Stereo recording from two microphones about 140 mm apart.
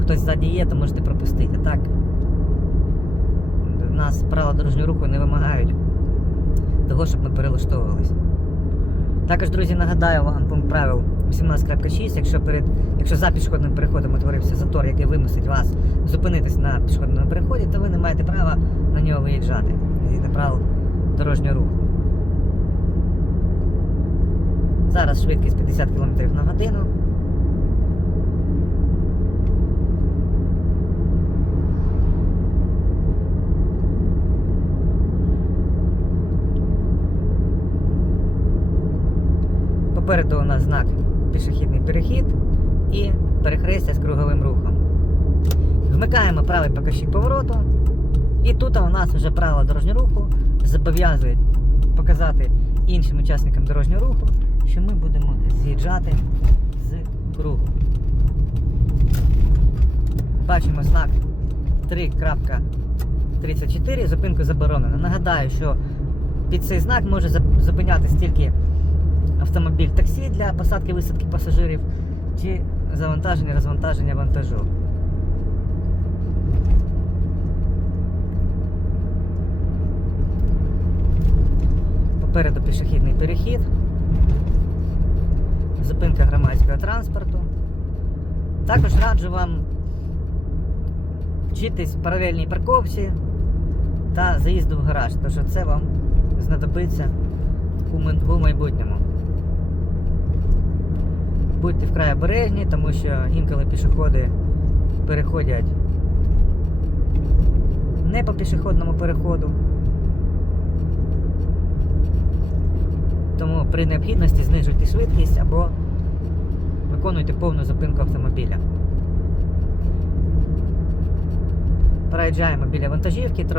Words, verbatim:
хтось ззаді є, то можете пропустити. Так, в нас правила дорожнього руху не вимагають того, щоб ми перелаштовувалися. Також, друзі, нагадаю вам пункт правил вісімнадцять крапка шість. Якщо, перед, якщо за пішохідним переходом утворився затор, який вимусить вас зупинитись на пішохідному переході, то ви не маєте права на нього виїжджати. Згідно правил дорожнього руху. Зараз швидкість п'ятдесят кілометрів на годину. Попереду у нас знак пішохідний перехід і перехрестя з круговим рухом. Вмикаємо правий показчик повороту. І тут у нас вже правила дорожнього руху зобов'язують показати іншим учасникам дорожнього руху, що ми будемо з'їжджати з кругу. Бачимо знак три крапка тридцять чотири, зупинку заборонено. Нагадаю, що під цей знак може зупинятися тільки автомобіль таксі для посадки-висадки пасажирів чи завантаження-розвантаження вантажу. Попереду пішохідний перехід, зупинка громадського транспорту. Також раджу вам вчитись в паралельній парковці та заїзду в гараж, тому що це вам знадобиться у майбутньому. Будьте вкрай обережні, тому що інколи пішоходи переходять не по пішохідному переходу. Тому при необхідності знижуйте швидкість або виконуйте повну зупинку автомобіля. Проїжджаємо біля вантажівки.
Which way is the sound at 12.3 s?
40° left (ahead or behind).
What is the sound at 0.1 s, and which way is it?
Speech, 40° left (ahead or behind).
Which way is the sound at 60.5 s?
35° left (ahead or behind).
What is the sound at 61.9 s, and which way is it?
Speech, 35° left (ahead or behind).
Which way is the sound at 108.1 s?
40° left (ahead or behind).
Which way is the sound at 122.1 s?
35° left (ahead or behind).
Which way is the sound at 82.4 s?
35° left (ahead or behind).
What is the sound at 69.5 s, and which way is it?
Speech, 40° left (ahead or behind).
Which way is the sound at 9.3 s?
40° left (ahead or behind).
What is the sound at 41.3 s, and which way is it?
Vehicle, 40° left (ahead or behind).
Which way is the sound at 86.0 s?
40° left (ahead or behind).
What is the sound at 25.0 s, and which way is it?
Speech, 35° left (ahead or behind).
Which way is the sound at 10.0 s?
25° left (ahead or behind).